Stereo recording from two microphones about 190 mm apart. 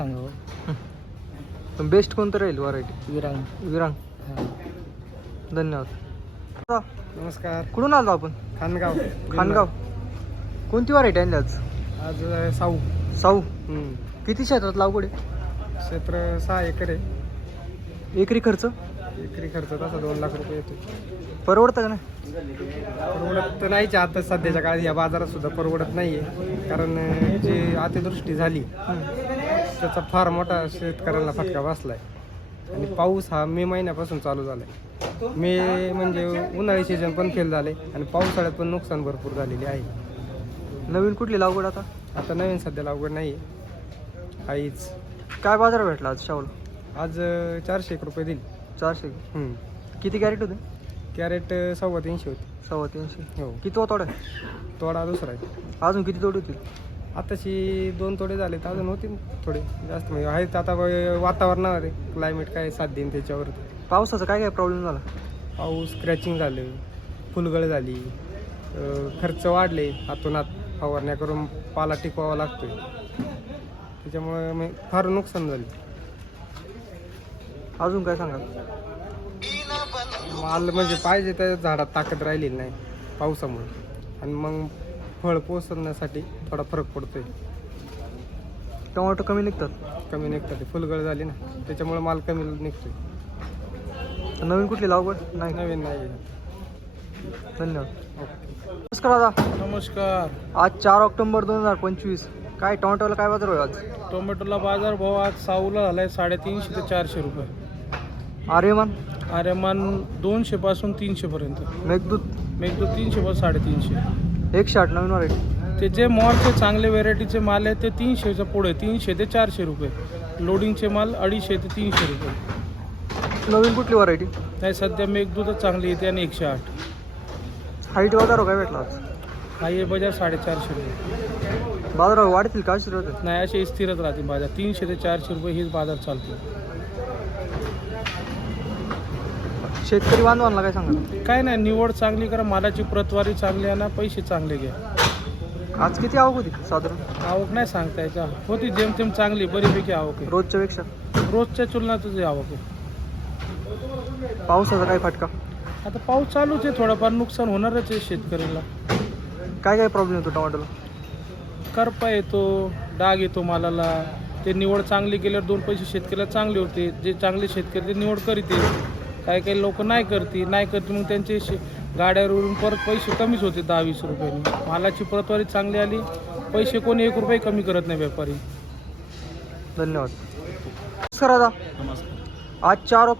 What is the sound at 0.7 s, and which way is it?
Speech, 5° left (ahead or behind).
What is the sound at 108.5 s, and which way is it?
A man's voice, 5° left (ahead or behind).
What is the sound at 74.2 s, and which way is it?
A man's voice, 5° left (ahead or behind).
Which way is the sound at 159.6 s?
15° left (ahead or behind).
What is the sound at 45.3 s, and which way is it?
Speech, 10° left (ahead or behind).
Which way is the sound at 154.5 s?
10° left (ahead or behind).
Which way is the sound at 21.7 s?
10° left (ahead or behind).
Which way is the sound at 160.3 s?
5° left (ahead or behind).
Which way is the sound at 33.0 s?
5° left (ahead or behind).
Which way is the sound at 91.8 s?
5° left (ahead or behind).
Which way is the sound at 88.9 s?
15° left (ahead or behind).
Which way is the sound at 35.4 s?
5° left (ahead or behind).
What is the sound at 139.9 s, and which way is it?
Speech, centre (ahead or behind).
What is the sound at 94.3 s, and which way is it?
A man's voice, 10° left (ahead or behind).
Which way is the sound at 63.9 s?
10° left (ahead or behind).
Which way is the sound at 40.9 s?
10° left (ahead or behind).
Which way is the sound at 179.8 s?
10° left (ahead or behind).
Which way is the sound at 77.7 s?
10° left (ahead or behind).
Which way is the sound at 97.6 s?
10° left (ahead or behind).